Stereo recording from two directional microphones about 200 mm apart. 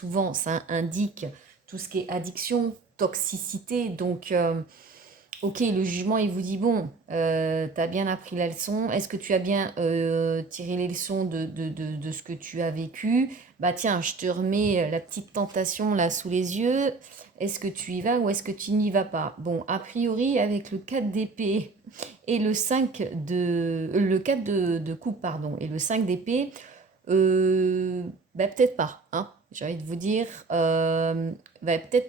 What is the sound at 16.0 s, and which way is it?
Speech, 35° right (ahead or behind).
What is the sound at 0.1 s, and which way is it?
A woman's voice, 45° right (ahead or behind).